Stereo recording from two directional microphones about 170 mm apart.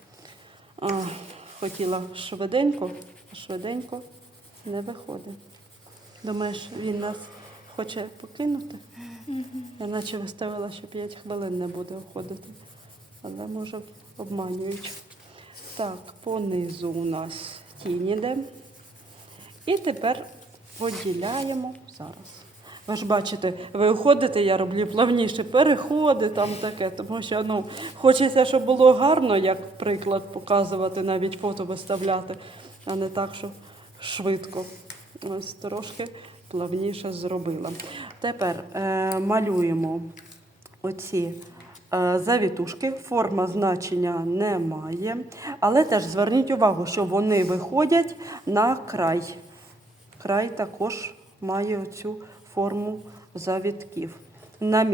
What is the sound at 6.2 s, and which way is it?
A woman's voice, 25° right (ahead or behind).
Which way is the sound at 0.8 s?
40° right (ahead or behind).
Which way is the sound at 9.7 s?
30° right (ahead or behind).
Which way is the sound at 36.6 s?
35° right (ahead or behind).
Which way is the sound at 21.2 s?
30° right (ahead or behind).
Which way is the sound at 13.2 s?
25° right (ahead or behind).